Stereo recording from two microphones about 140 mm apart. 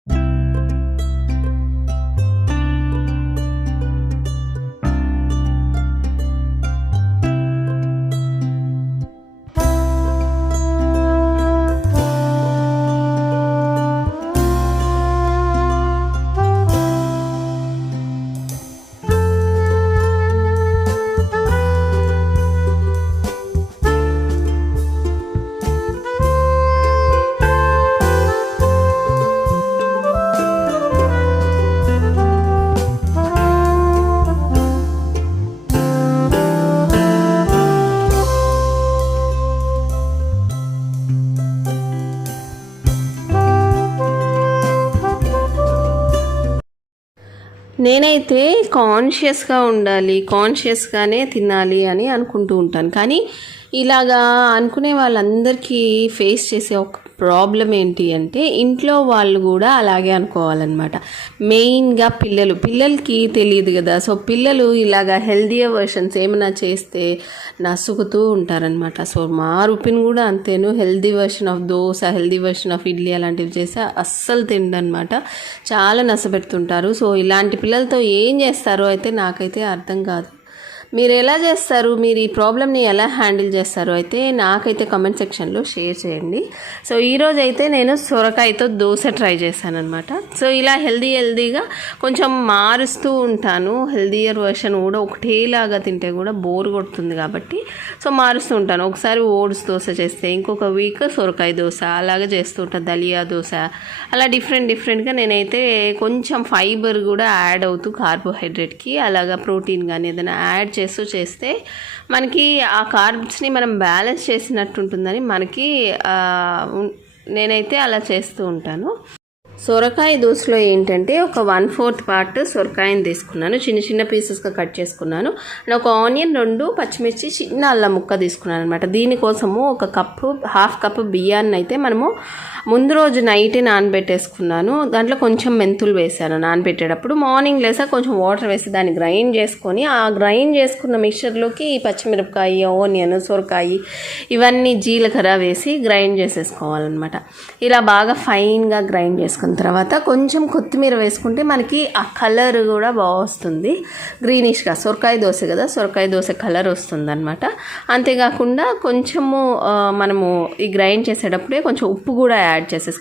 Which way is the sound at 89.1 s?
20° right (ahead or behind).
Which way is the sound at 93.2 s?
25° right (ahead or behind).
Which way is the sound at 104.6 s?
20° right (ahead or behind).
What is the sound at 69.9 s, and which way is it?
Speech, 45° right (ahead or behind).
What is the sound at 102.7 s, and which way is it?
Speech, 25° right (ahead or behind).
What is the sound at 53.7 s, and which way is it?
A woman's voice, 35° right (ahead or behind).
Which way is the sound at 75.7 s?
35° right (ahead or behind).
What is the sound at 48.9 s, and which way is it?
Speech, 10° right (ahead or behind).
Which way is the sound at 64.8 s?
20° right (ahead or behind).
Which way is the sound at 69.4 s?
30° right (ahead or behind).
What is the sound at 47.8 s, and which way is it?
A woman's voice, 40° right (ahead or behind).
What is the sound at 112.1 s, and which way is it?
Speech, 25° right (ahead or behind).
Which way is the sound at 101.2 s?
35° right (ahead or behind).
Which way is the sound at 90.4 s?
10° right (ahead or behind).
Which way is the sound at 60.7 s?
45° right (ahead or behind).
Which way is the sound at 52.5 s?
55° right (ahead or behind).